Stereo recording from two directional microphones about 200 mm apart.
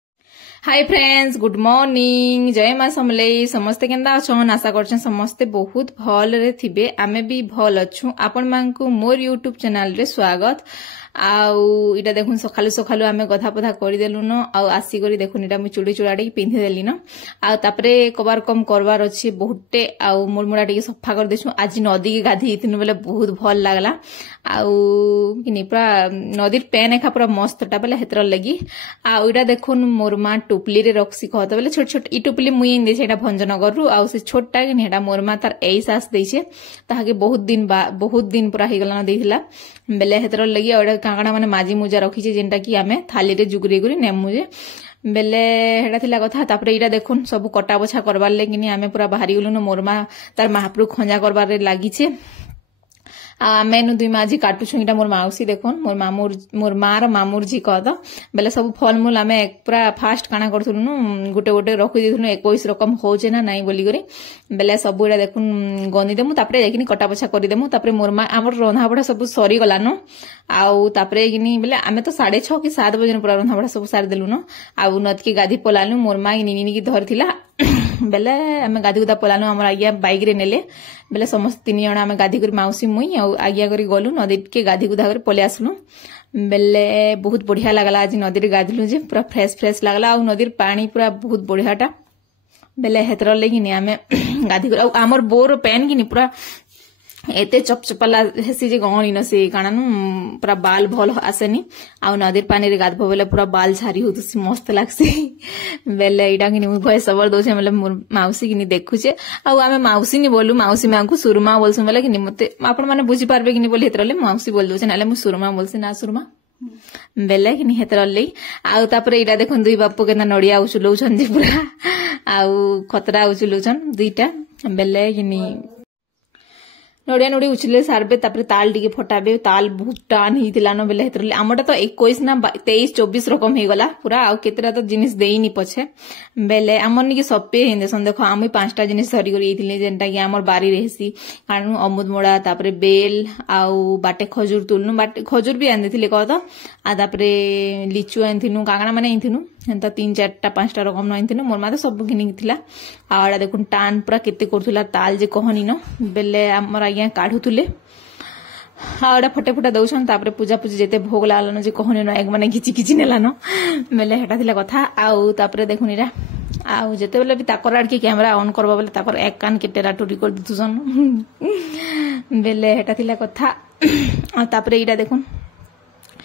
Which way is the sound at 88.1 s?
40° left (ahead or behind).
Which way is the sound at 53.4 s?
40° left (ahead or behind).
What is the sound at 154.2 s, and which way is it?
A woman's voice, 40° left (ahead or behind).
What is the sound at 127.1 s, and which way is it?
A woman's voice, 30° left (ahead or behind).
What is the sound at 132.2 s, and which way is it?
A woman's voice, 40° left (ahead or behind).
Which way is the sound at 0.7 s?
45° left (ahead or behind).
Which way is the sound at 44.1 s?
40° left (ahead or behind).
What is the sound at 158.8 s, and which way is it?
A woman's voice, 40° left (ahead or behind).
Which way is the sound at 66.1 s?
40° left (ahead or behind).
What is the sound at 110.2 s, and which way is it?
A woman's voice, 50° left (ahead or behind).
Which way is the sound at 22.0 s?
45° left (ahead or behind).